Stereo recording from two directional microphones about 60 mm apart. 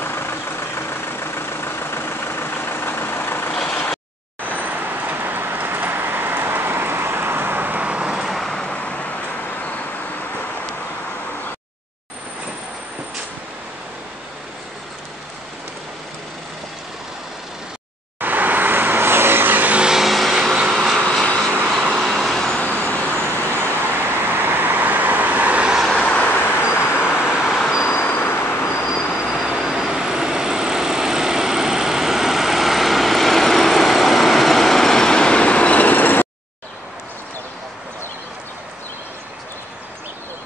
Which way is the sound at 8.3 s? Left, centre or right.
Centre.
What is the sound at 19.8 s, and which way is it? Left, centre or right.
Vehicle, centre.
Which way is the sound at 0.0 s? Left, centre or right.
Left.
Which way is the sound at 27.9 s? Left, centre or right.
Left.